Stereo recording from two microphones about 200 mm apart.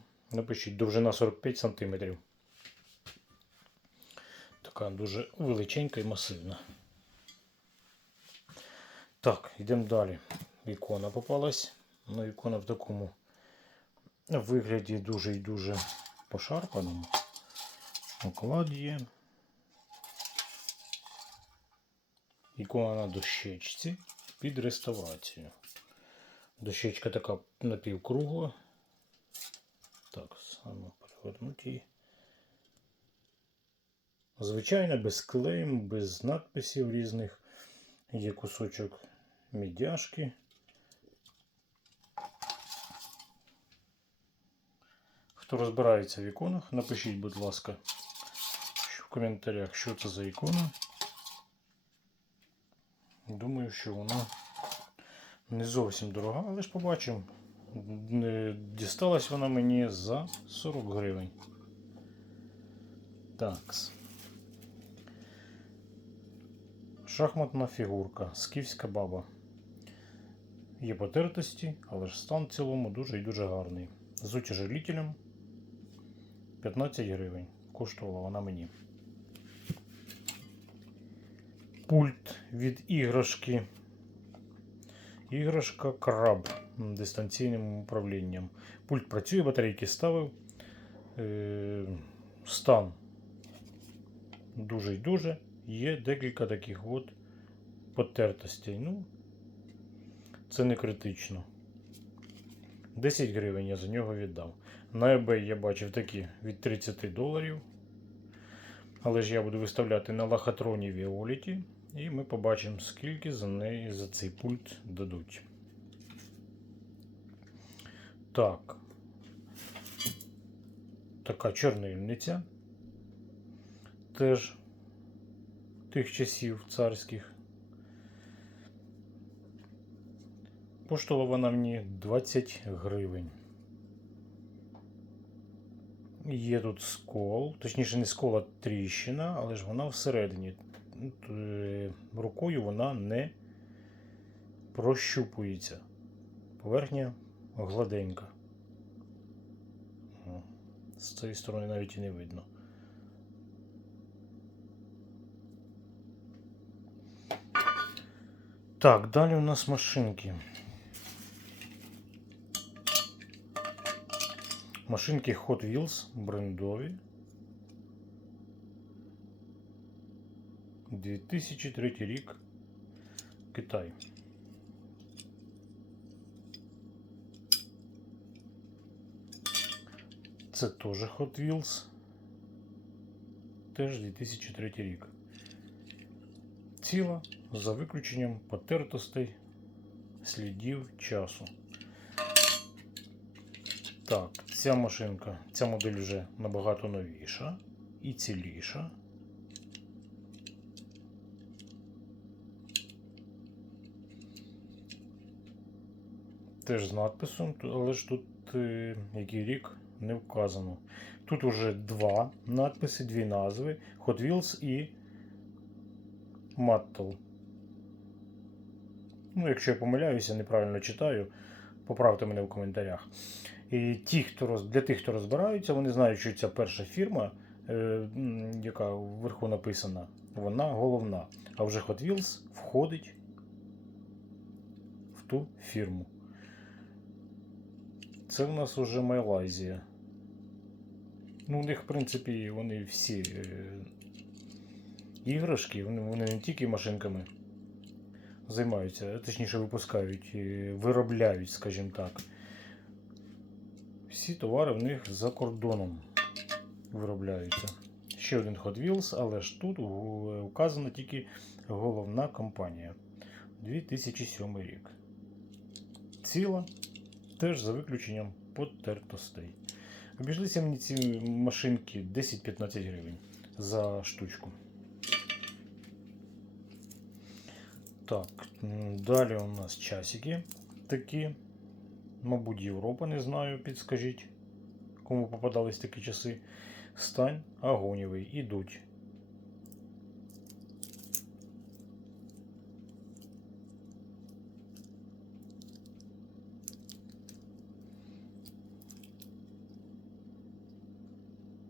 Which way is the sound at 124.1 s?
10° left (ahead or behind).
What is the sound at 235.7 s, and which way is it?
Speech, 10° left (ahead or behind).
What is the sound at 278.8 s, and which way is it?
Speech, centre (ahead or behind).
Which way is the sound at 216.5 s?
5° left (ahead or behind).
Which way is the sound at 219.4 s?
5° left (ahead or behind).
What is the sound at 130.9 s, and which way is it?
Speech, 5° left (ahead or behind).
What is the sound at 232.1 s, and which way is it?
Speech, 10° left (ahead or behind).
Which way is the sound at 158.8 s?
10° left (ahead or behind).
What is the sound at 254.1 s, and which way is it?
Speech, 10° left (ahead or behind).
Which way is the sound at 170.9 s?
5° left (ahead or behind).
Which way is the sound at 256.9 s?
5° left (ahead or behind).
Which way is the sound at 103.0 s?
5° left (ahead or behind).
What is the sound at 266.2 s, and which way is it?
Speech, 10° left (ahead or behind).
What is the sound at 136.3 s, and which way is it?
Speech, 5° left (ahead or behind).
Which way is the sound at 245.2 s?
5° left (ahead or behind).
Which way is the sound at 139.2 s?
5° left (ahead or behind).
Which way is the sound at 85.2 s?
5° left (ahead or behind).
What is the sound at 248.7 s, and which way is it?
Speech, 5° left (ahead or behind).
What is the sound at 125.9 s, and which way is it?
Speech, 10° left (ahead or behind).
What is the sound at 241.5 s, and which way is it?
Speech, 5° left (ahead or behind).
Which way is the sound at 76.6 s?
5° left (ahead or behind).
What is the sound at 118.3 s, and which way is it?
Speech, 5° left (ahead or behind).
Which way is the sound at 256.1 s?
15° right (ahead or behind).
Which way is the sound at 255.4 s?
5° left (ahead or behind).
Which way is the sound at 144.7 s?
5° left (ahead or behind).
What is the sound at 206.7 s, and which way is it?
Speech, 5° left (ahead or behind).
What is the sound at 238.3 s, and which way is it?
Speech, 10° left (ahead or behind).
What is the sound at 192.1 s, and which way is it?
Dishes, 10° right (ahead or behind).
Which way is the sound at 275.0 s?
30° right (ahead or behind).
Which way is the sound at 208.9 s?
5° left (ahead or behind).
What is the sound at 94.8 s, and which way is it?
Speech, 5° left (ahead or behind).